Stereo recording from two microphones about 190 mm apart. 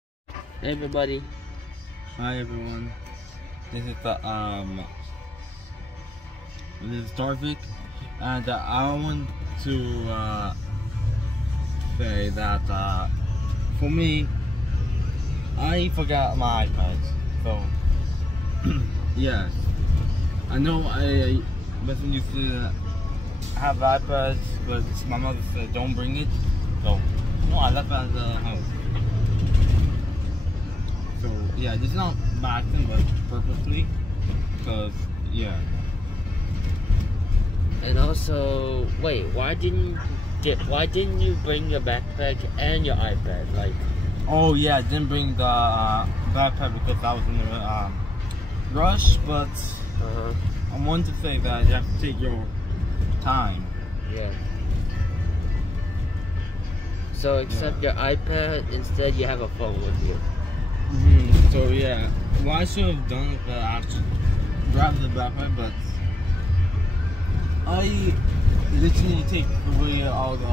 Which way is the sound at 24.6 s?
50° right (ahead or behind).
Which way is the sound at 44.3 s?
20° right (ahead or behind).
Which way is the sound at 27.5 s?
15° right (ahead or behind).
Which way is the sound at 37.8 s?
35° left (ahead or behind).